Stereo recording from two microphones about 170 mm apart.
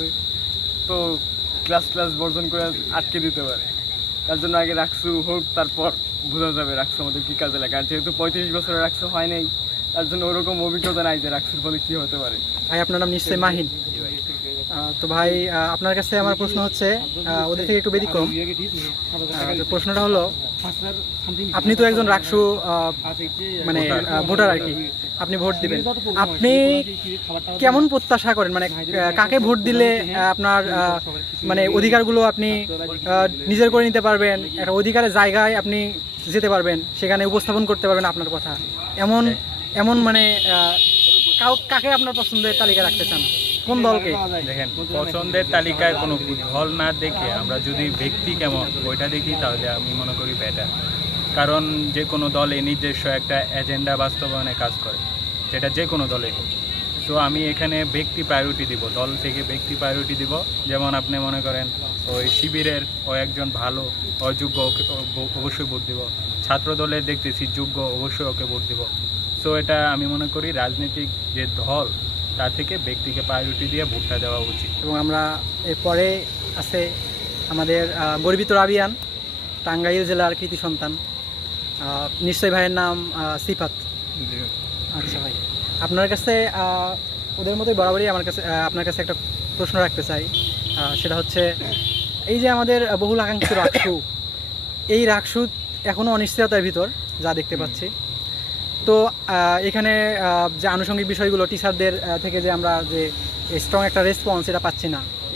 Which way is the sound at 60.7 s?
Centre (ahead or behind).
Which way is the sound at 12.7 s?
5° right (ahead or behind).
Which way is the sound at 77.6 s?
Centre (ahead or behind).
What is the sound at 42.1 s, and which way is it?
Speech, 15° right (ahead or behind).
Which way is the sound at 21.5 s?
10° right (ahead or behind).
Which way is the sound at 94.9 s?
5° right (ahead or behind).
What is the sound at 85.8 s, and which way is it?
Cricket, 10° right (ahead or behind).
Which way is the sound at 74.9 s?
10° right (ahead or behind).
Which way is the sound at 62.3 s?
Centre (ahead or behind).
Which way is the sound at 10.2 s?
10° right (ahead or behind).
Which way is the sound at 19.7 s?
5° right (ahead or behind).